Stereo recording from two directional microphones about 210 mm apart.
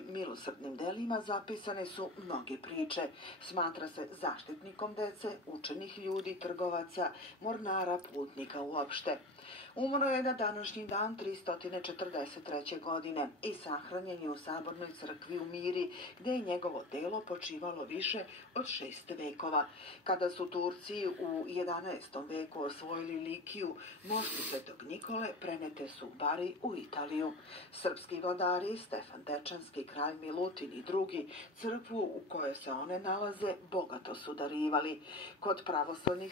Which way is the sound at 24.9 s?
35° left (ahead or behind).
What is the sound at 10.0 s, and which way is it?
Speech, 35° left (ahead or behind).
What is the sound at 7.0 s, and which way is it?
Speech, 35° left (ahead or behind).